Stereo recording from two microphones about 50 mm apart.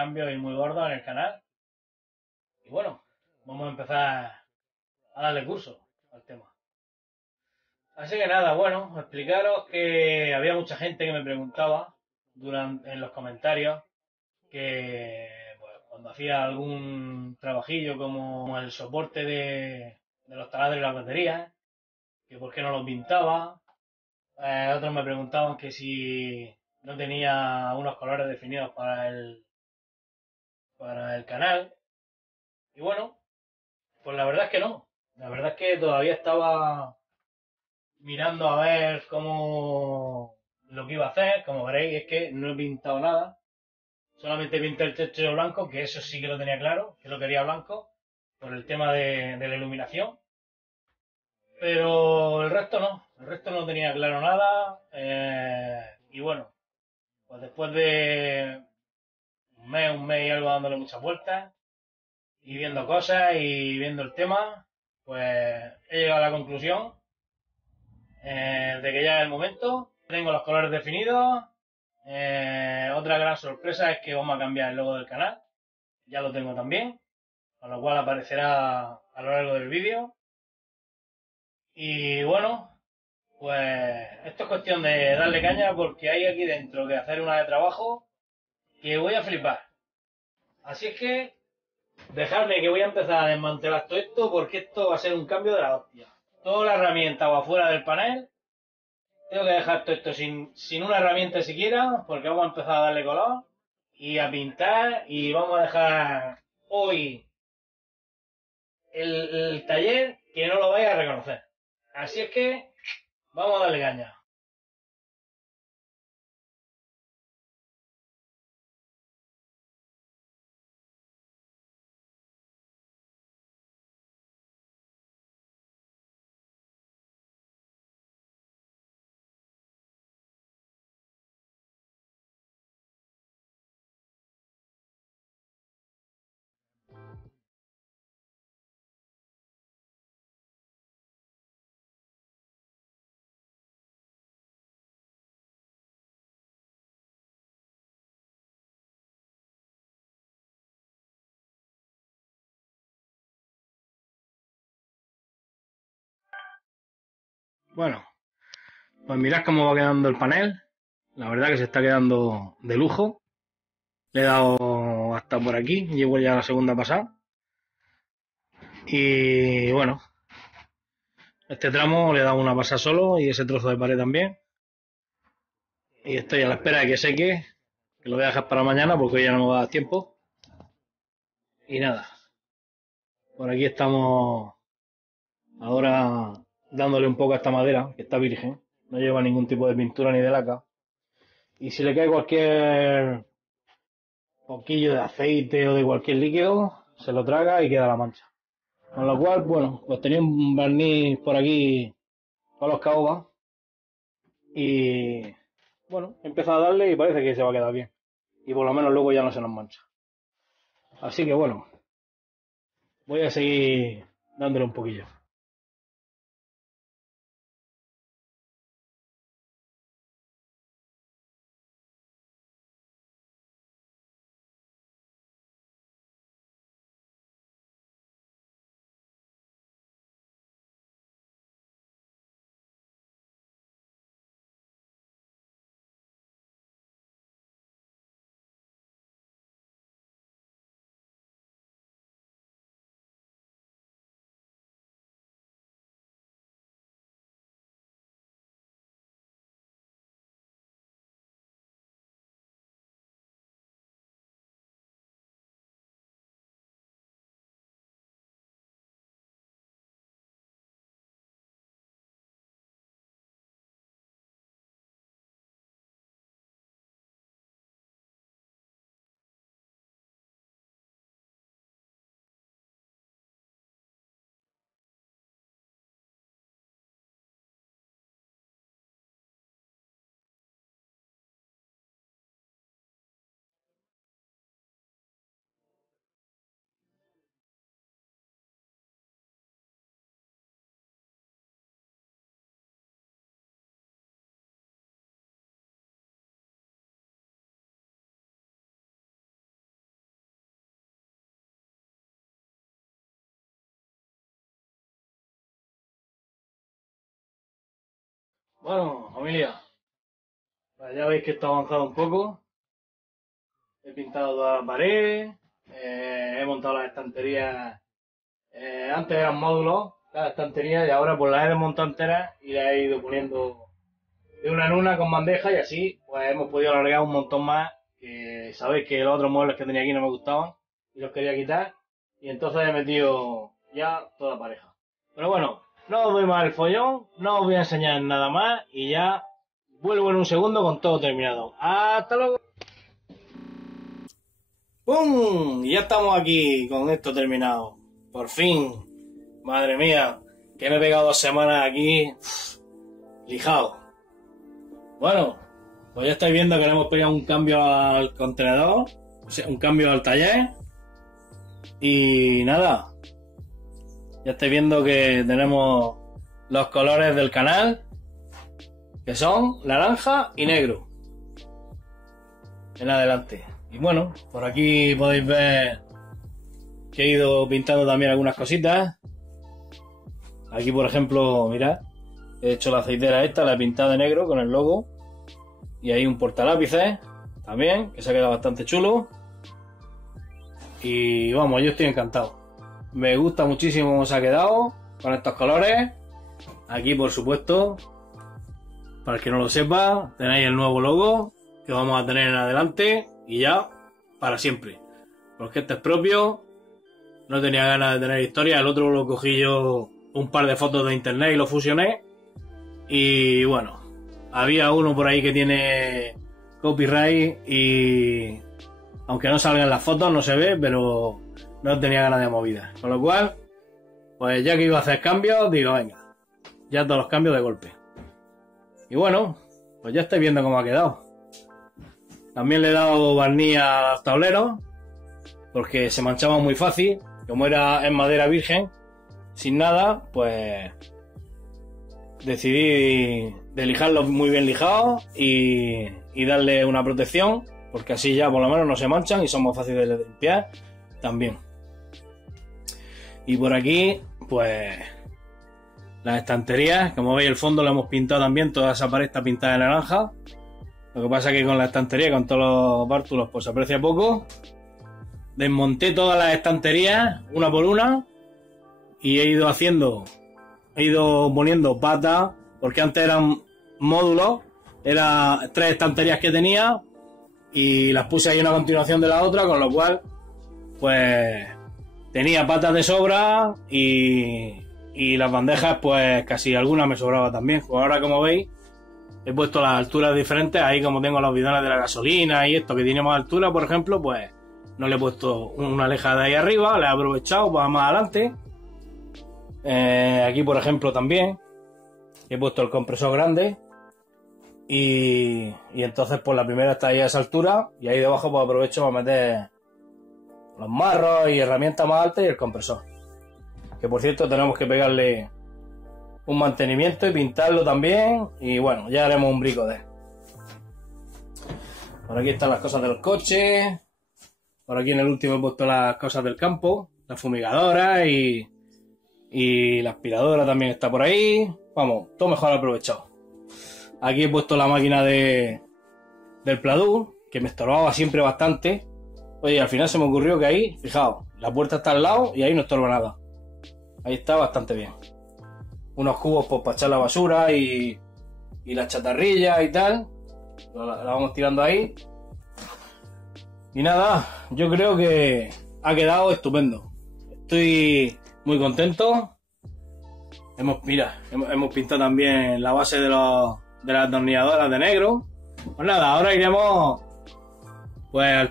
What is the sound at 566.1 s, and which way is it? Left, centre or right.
Speech, right.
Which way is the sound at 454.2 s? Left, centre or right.
Centre.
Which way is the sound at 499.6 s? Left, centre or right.
Right.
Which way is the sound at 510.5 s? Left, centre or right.
Left.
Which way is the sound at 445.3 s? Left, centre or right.
Left.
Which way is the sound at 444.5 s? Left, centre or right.
Left.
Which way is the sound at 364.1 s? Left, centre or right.
Centre.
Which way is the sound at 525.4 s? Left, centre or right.
Left.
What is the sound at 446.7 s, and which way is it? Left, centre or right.
Speech, left.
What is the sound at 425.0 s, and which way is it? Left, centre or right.
Speech, left.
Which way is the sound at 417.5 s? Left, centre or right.
Left.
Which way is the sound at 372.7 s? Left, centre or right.
Centre.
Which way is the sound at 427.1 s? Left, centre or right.
Centre.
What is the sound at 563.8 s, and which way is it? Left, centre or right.
Speech, centre.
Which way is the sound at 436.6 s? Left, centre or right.
Left.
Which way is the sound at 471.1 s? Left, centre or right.
Left.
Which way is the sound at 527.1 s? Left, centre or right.
Centre.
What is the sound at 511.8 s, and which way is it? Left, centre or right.
Speech, left.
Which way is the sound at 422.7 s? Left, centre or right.
Centre.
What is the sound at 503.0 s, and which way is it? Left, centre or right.
Speech, left.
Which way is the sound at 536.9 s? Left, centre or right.
Centre.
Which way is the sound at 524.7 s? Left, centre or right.
Left.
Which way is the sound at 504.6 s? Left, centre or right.
Left.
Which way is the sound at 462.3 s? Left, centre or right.
Centre.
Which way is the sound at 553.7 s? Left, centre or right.
Left.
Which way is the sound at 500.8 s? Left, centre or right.
Centre.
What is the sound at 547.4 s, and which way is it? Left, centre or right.
Speech, centre.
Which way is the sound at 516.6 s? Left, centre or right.
Left.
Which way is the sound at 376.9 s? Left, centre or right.
Centre.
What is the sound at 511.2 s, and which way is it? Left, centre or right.
Speech, left.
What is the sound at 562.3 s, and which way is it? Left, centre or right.
Speech, right.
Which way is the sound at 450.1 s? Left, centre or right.
Centre.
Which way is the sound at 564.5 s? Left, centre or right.
Right.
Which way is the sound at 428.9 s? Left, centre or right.
Left.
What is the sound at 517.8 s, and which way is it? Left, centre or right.
Speech, left.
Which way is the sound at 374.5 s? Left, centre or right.
Centre.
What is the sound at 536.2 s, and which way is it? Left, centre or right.
Music, centre.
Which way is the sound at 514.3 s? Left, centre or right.
Left.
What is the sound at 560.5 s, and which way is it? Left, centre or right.
Speech, right.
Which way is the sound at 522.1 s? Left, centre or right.
Left.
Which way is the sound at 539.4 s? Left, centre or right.
Centre.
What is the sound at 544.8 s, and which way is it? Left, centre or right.
Music, centre.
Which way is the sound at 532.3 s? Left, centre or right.
Centre.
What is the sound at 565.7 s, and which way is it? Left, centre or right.
Speech, centre.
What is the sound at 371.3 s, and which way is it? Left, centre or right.
Music, centre.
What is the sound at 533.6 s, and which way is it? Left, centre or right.
Speech, centre.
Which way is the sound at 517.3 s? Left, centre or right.
Left.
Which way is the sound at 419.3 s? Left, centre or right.
Left.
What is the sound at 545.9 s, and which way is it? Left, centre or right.
Speech, left.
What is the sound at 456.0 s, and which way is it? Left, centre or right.
Speech, centre.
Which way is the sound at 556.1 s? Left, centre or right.
Centre.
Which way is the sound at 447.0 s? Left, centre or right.
Centre.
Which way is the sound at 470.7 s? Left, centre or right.
Left.